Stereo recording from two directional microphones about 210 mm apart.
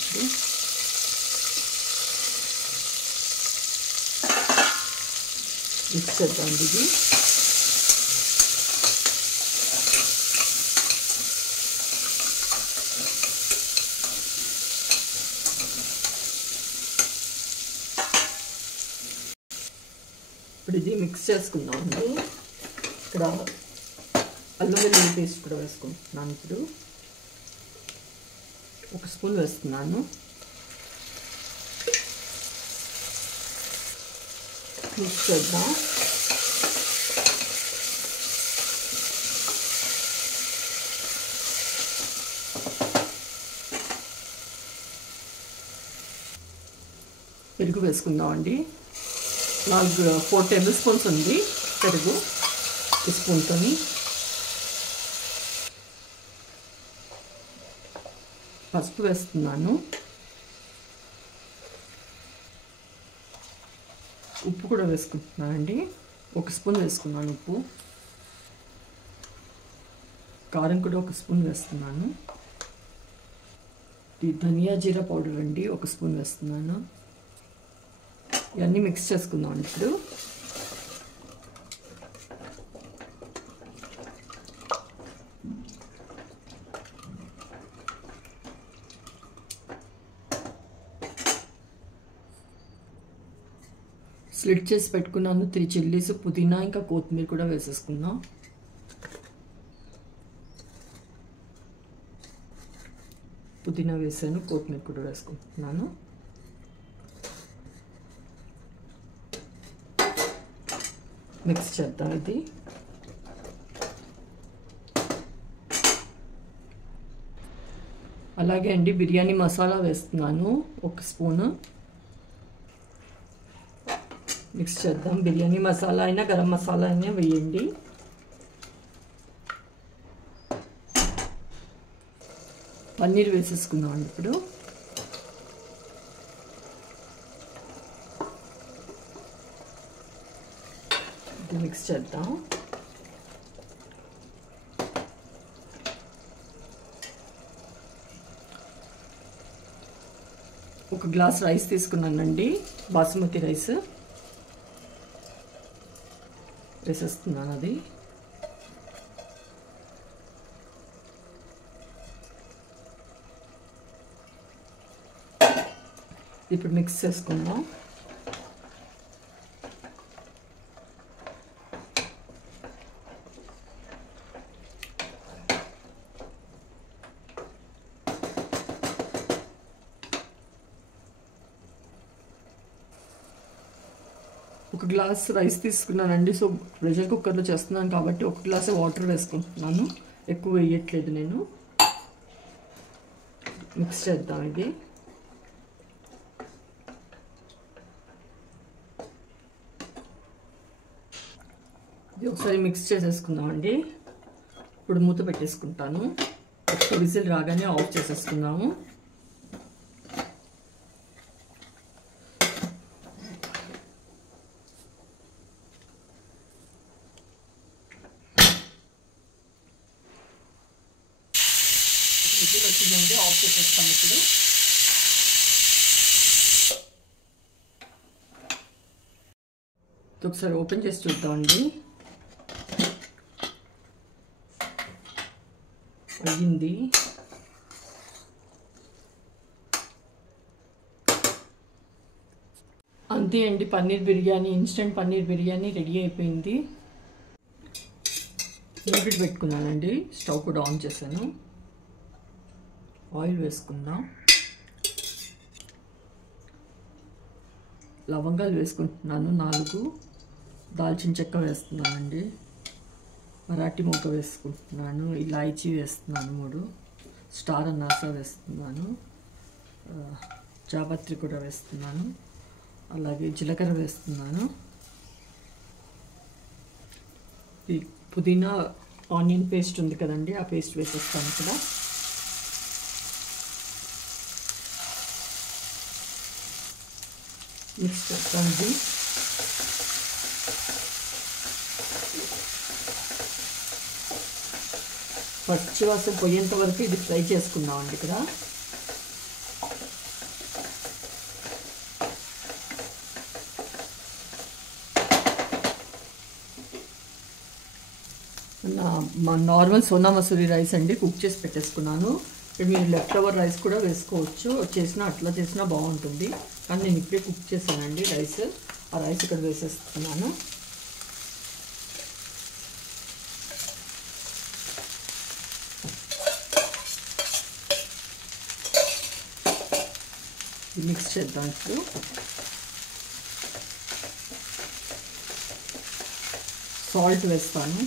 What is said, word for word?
Mix చేద్దాం ఇది. ఇప్పుడు ఇది మిక్స్ చేసుకుందామండి. ఇక్కడ అల్లం వెల్లుల్లి పేస్ట్ కూడా వేసుకుంటున్నాను. ఇప్పుడు ఒక స్పూన్ వేస్తున్నాను. మిక్స్ చేద్దాం. పెరుగు వేసుకుందామండి. నాలుగు ఫోర్ టేబుల్ స్పూన్స్ ఉంది పెరుగు ఈ స్పూన్తోని. పసుపు వేస్తున్నాను. ఉప్పు కూడా వేసుకుంటున్నాను అండి. ఒక స్పూన్ వేసుకున్నాను ఉప్పు. కారం కూడా ఒక స్పూన్ వేస్తున్నాను. ఈ ధనియా జీరా పౌడర్ అండి ఒక స్పూన్ వేస్తున్నాను. ఇవన్నీ మిక్స్ చేసుకుందాం ఇప్పుడు. స్లిట్ చేసి పెట్టుకున్నాను త్రీ చిల్లీస్, పుదీనా ఇంకా కొత్తిమీర కూడా వేసేసుకుందాం. పుదీనా వేసాను, కొత్తిమీర కూడా వేసుకుంటున్నాను. మిక్స్ చేద్దాం ఇది. అలాగే అండి బిర్యానీ మసాలా వేస్తున్నాను ఒక స్పూను. మిక్స్ చేద్దాం. బిర్యానీ మసాలా అయినా గరం మసాలా అయినా వేయండి. పన్నీర్ వేసేసుకుందాం అండి ఇప్పుడు. మిక్స్ చేద్దాం. ఒక గ్లాస్ రైస్ తీసుకున్నానండి, బాసుమతి రైస్ వేసేస్తున్నాను. అది ఇప్పుడు మిక్స్ చేసుకుందాం. ఒక గ్లాస్ రైస్ తీసుకున్నానండి. సో ప్రెషర్ కుక్కర్లో చేస్తున్నాను కాబట్టి ఒక గ్లాసే వాటర్ వేసుకుంటున్నాను, ఎక్కువ వేయట్లేదు నేను. మిక్స్ చేద్దాం ఇది. ఇది ఒకసారి మిక్స్ చేసేసుకుందామండి. ఇప్పుడు మూత పెట్టేసుకుంటాను. ఒక విజిల్ రాగానే ఆఫ్ చేసేసుకుందాము. విజిల్ వచ్చిందంటే ఆఫ్ చేసేస్తాం. ఇప్పుడు ఒకసారి ఓపెన్ చేసి చూద్దామండి. అయ్యింది. అంతే అండి, పన్నీర్ బిర్యానీ, ఇన్స్టెంట్ పన్నీర్ బిర్యానీ రెడీ అయిపోయింది. మూగిడి పెట్టుకున్నానండి, స్టవ్ కూడా ఆన్ చేశాను. ఆయిల్ వేసుకుందాం. లవంగాలు వేసుకుంటున్నాను నాలుగు, దాల్చిన చెక్క వేస్తున్నానండి, మరాఠీ మొగ్గ వేసుకుంటున్నాను, ఇలాచీ వేస్తున్నాను మూడు, స్టార్ అనాస వేస్తున్నాను, జాపత్రి కూడా వేస్తున్నాను, అలాగే జీలకర్ర వేస్తున్నాను, ఈ పుదీనా ఆనియన్ పేస్ట్ ఉంది కదండి, ఆ పేస్ట్ వేసేస్తాను ఇక్కడ. మిక్స్ చేస్తాను. పచ్చివాసన పోయేంత వరకు ఇది ఫ్రై చేసుకుందామండి ఇక్కడ. మా నార్మల్ సోనా మసూరి రైస్ అండి, కుక్ చేసి పెట్టేసుకున్నాను. ఇప్పుడు మీరు లెఫ్ట్ ఓవర్ రైస్ కూడా వేసుకోవచ్చు, చేసినా అట్లా చేసినా బాగుంటుంది. కానీ నేను ఇప్పుడే కుక్ చేశానండి రైస్. ఆ రైస్ ఇక్కడ వేసేస్తున్నాను. మిక్స్ చేద్దాం ఇప్పుడు. సాల్ట్ వేస్తాను.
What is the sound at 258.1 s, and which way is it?
Speech, 55° right (ahead or behind).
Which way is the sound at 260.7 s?
50° right (ahead or behind).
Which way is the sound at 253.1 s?
45° right (ahead or behind).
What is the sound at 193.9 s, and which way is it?
Speech, 45° right (ahead or behind).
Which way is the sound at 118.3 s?
40° right (ahead or behind).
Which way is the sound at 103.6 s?
50° right (ahead or behind).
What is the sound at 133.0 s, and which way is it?
Speech, 40° right (ahead or behind).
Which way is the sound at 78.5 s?
45° right (ahead or behind).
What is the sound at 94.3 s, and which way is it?
Speech, 45° right (ahead or behind).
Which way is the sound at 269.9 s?
50° right (ahead or behind).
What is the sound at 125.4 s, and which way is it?
Speech, 40° right (ahead or behind).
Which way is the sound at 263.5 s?
50° right (ahead or behind).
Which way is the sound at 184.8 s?
45° right (ahead or behind).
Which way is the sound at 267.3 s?
50° right (ahead or behind).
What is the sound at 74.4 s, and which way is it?
Speech, 35° right (ahead or behind).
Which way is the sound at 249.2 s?
45° right (ahead or behind).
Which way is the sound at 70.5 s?
50° right (ahead or behind).